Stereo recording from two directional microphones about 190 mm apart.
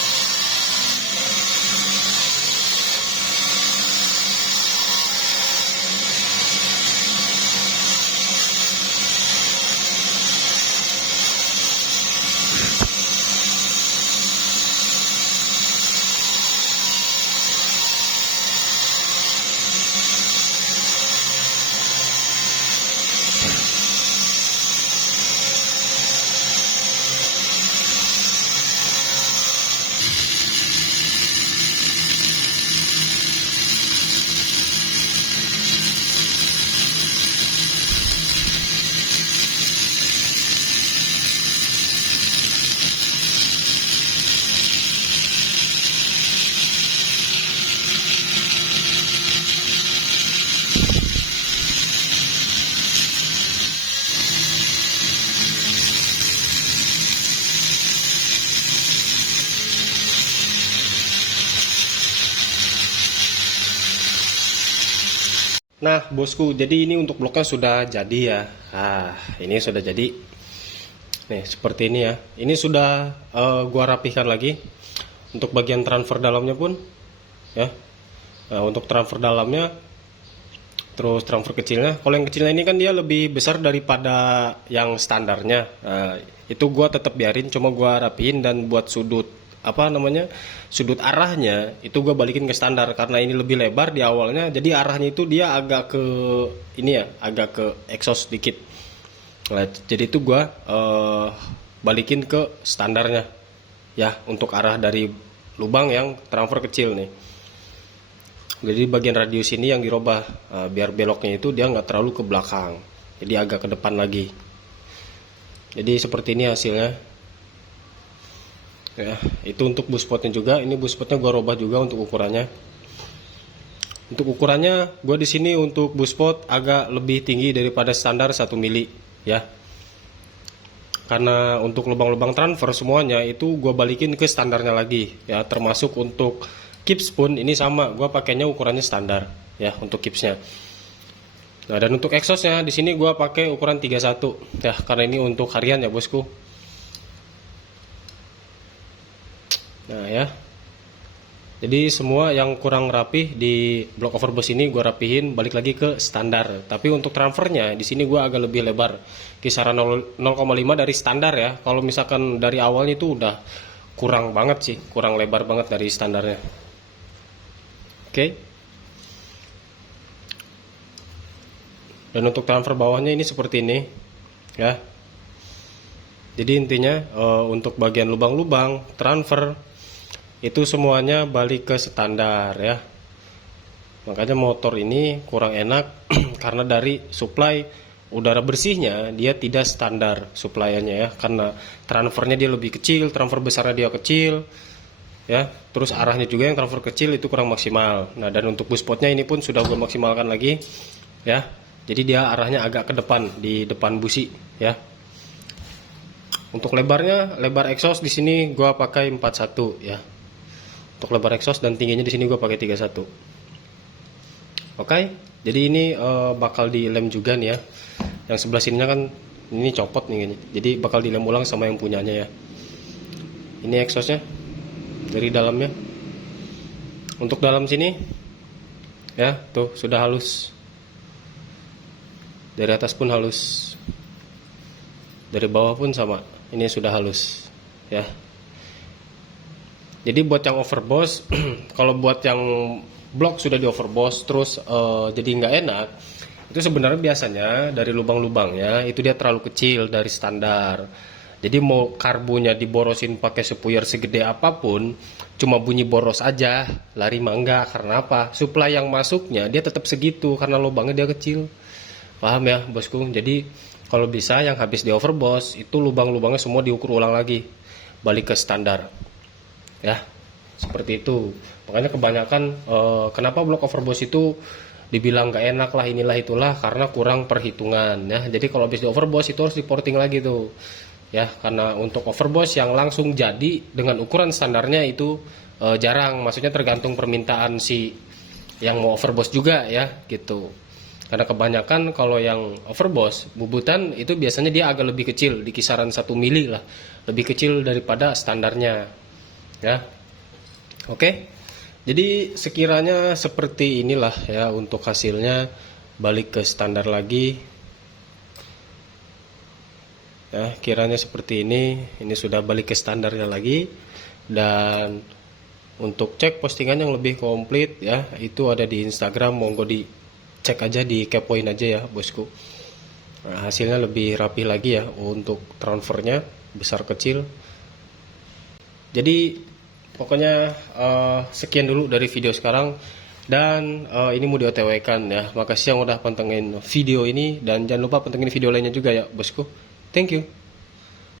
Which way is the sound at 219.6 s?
35° right (ahead or behind).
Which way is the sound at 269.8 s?
55° right (ahead or behind).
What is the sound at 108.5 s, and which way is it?
Speech, 45° right (ahead or behind).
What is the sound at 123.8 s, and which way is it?
Speech, 40° right (ahead or behind).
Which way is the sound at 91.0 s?
45° right (ahead or behind).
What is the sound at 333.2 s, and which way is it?
Speech, 55° right (ahead or behind).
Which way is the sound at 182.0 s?
40° right (ahead or behind).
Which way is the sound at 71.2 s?
40° right (ahead or behind).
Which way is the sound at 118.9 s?
50° right (ahead or behind).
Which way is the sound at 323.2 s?
40° right (ahead or behind).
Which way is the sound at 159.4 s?
35° right (ahead or behind).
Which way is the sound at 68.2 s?
55° right (ahead or behind).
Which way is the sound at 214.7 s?
50° right (ahead or behind).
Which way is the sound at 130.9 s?
45° right (ahead or behind).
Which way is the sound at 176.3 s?
45° right (ahead or behind).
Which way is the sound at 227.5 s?
45° right (ahead or behind).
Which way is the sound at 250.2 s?
55° right (ahead or behind).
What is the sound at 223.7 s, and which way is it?
Speech, 40° right (ahead or behind).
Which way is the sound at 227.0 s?
45° right (ahead or behind).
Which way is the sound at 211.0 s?
45° right (ahead or behind).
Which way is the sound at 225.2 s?
40° right (ahead or behind).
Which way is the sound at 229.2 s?
45° right (ahead or behind).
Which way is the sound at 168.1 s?
40° right (ahead or behind).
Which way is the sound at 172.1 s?
40° right (ahead or behind).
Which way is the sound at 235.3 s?
50° right (ahead or behind).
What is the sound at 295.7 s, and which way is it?
Speech, 50° right (ahead or behind).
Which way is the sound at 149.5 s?
40° right (ahead or behind).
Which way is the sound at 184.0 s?
40° right (ahead or behind).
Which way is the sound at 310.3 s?
40° right (ahead or behind).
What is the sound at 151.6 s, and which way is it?
A man's voice, 40° right (ahead or behind).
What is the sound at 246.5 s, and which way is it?
Speech, 50° right (ahead or behind).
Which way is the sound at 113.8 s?
40° right (ahead or behind).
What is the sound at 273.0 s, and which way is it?
A man's voice, 50° right (ahead or behind).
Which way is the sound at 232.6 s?
45° right (ahead or behind).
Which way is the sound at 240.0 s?
40° right (ahead or behind).